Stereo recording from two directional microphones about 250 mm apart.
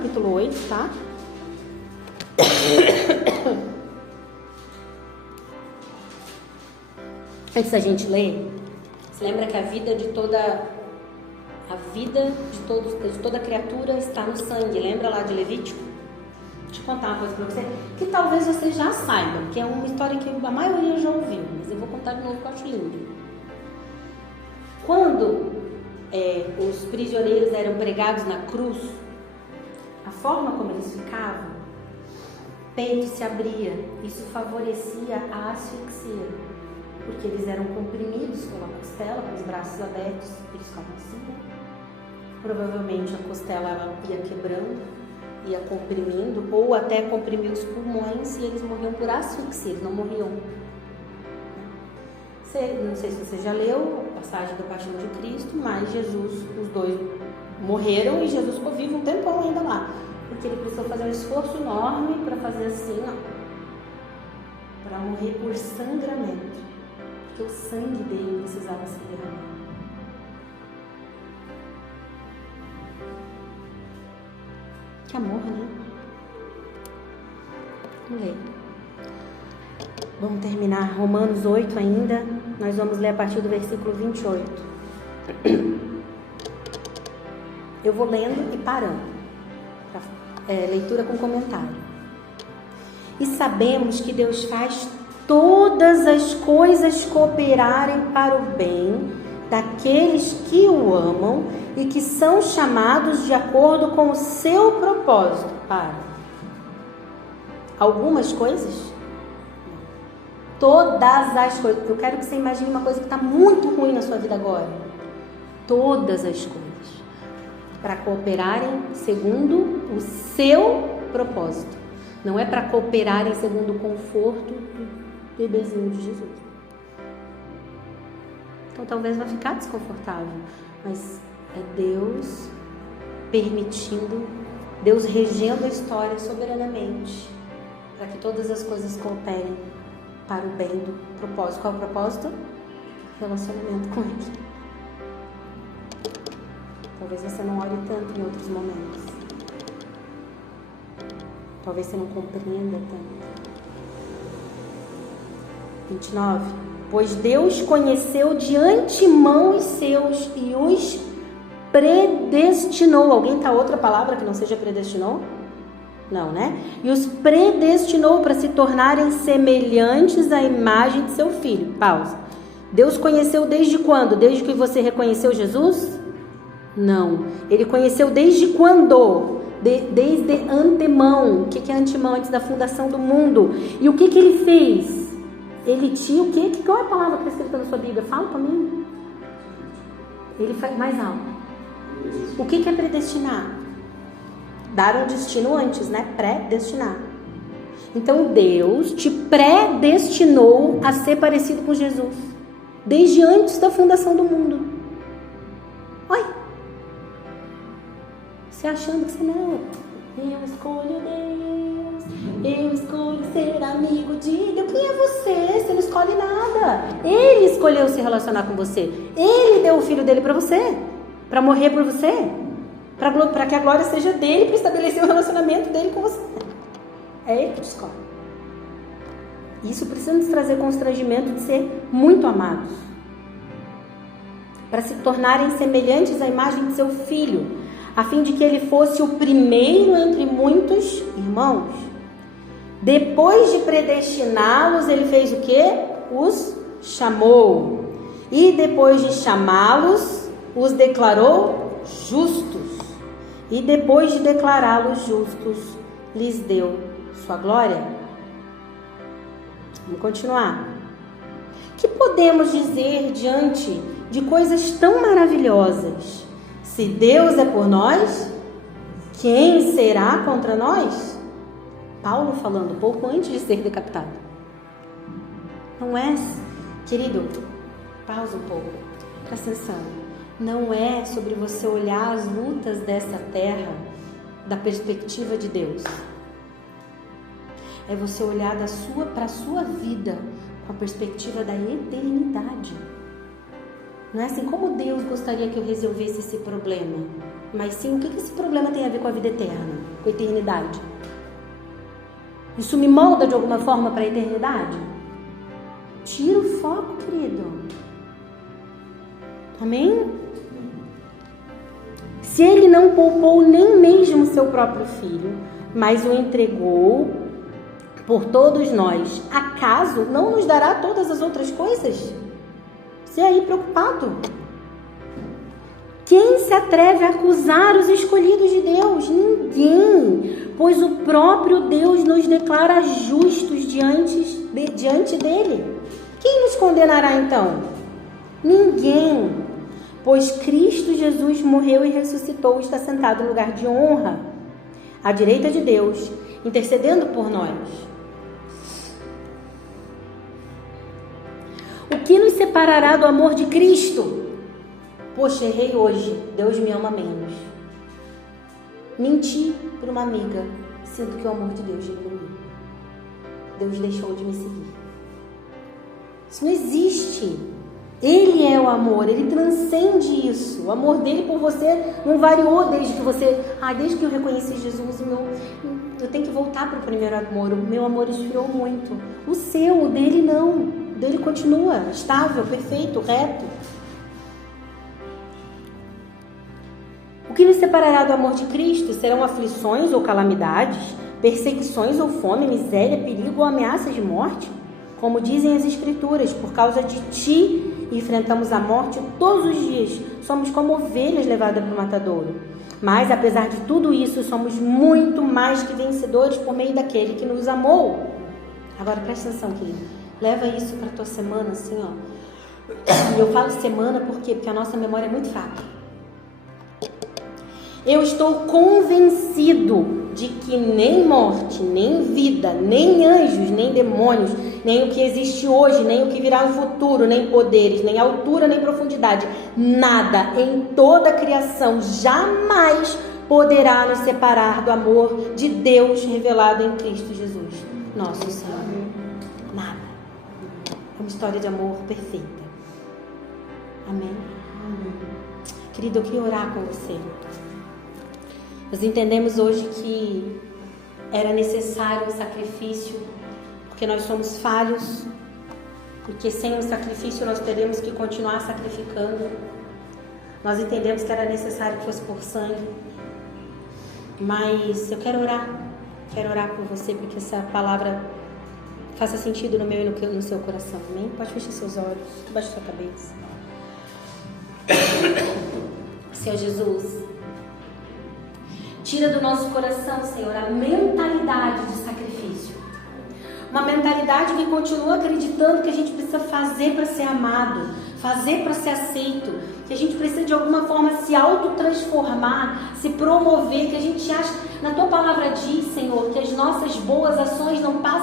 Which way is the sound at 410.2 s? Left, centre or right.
Centre.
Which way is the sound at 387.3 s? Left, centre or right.
Centre.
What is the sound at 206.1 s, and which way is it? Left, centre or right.
A woman's voice, centre.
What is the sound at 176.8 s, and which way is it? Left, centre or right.
A woman's voice, centre.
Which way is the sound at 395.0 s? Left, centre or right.
Centre.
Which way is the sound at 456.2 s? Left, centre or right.
Left.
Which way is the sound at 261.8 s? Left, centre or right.
Centre.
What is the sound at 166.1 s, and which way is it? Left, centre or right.
A woman's voice, centre.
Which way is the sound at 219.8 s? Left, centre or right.
Centre.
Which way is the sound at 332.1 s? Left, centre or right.
Centre.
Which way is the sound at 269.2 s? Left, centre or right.
Centre.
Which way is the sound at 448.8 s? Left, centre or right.
Centre.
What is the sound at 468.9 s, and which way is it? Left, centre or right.
A woman's voice, left.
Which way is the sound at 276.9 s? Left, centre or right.
Centre.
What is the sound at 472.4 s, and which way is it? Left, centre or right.
A woman's voice, left.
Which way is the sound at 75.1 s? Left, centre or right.
Left.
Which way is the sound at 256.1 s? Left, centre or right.
Centre.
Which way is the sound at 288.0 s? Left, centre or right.
Centre.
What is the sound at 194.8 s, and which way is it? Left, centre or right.
A woman's voice, centre.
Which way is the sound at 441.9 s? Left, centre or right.
Centre.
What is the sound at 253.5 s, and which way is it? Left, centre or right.
A woman's voice, centre.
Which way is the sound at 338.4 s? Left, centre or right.
Centre.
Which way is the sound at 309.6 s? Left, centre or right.
Centre.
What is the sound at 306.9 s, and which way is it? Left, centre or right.
A woman's voice, centre.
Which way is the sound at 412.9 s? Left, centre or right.
Left.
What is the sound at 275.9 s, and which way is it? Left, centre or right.
A woman's voice, centre.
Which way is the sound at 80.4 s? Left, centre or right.
Centre.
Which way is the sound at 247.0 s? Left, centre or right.
Centre.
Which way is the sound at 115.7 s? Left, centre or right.
Centre.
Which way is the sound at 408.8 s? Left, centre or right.
Centre.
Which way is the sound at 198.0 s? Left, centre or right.
Centre.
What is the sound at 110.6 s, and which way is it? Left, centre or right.
A woman's voice, centre.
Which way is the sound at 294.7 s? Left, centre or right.
Centre.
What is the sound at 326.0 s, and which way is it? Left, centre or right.
A woman's voice, centre.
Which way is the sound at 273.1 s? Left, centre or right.
Centre.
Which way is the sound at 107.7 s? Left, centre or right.
Centre.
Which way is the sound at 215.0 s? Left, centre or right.
Centre.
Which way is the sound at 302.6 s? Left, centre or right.
Centre.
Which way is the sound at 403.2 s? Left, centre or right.
Centre.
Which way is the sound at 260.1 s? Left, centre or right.
Centre.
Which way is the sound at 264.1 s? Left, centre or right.
Centre.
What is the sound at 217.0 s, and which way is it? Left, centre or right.
A woman's voice, centre.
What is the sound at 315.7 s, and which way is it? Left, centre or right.
A woman's voice, centre.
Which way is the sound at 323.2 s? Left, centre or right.
Centre.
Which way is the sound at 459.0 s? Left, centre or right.
Left.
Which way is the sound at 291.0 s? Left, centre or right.
Centre.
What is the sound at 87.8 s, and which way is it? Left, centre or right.
A woman's voice, centre.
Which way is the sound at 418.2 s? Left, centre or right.
Centre.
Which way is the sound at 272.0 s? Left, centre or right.
Centre.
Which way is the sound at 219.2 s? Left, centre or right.
Centre.